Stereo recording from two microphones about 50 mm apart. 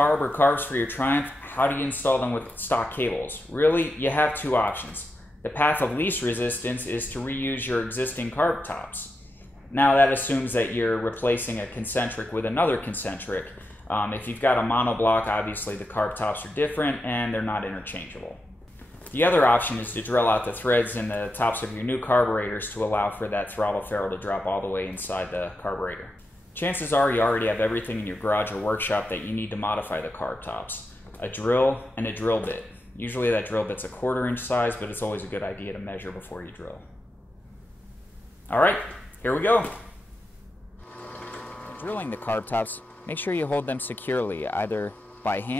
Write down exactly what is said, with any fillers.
Arbor carbs for your Triumph. How do you install them with stock cables? Really, you have two options. The path of least resistance is to reuse your existing carb tops. Now that assumes that you're replacing a concentric with another concentric. Um, if you've got a monoblock, obviously the carb tops are different and they're not interchangeable. The other option is to drill out the threads in the tops of your new carburetors to allow for that throttle ferrule to drop all the way inside the carburetor. Chances are you already have everything in your garage or workshop that you need to modify the carb tops. A drill and a drill bit. Usually that drill bit's a quarter inch size, but it's always a good idea to measure before you drill. Alright, here we go. Drilling the carb tops, make sure you hold them securely, either by hand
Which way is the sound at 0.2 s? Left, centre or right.
Left.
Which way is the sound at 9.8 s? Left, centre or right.
Left.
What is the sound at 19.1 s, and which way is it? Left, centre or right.
Speech, left.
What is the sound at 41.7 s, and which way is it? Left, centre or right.
Speech, left.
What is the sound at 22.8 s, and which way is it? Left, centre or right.
Speech, left.